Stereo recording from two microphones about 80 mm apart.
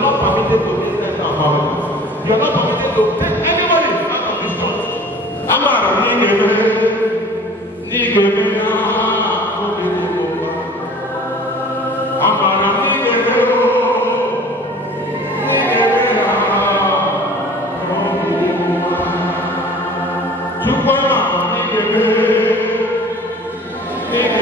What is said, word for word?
You are not permitted to be there about it. You are not permitted to take anybody out of this church. I'm not a nigga. Nigga.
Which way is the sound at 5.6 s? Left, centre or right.
Left.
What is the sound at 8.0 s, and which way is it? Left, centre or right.
Chant, left.